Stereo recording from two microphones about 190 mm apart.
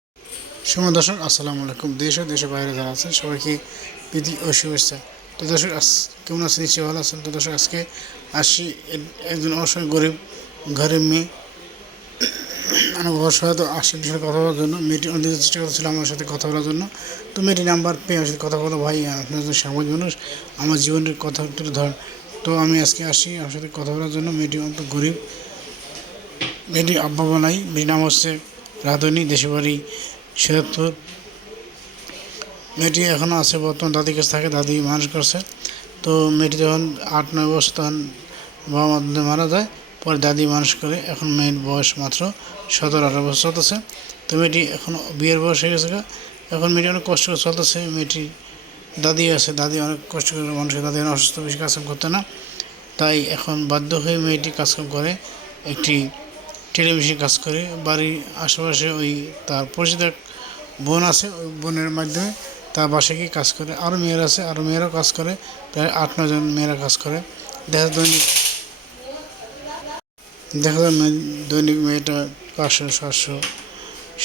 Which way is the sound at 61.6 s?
5° right (ahead or behind).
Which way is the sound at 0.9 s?
30° right (ahead or behind).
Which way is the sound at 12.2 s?
15° right (ahead or behind).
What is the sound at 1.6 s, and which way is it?
Speech, 35° right (ahead or behind).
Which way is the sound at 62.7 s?
25° right (ahead or behind).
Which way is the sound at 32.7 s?
30° right (ahead or behind).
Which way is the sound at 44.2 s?
25° right (ahead or behind).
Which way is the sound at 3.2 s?
20° right (ahead or behind).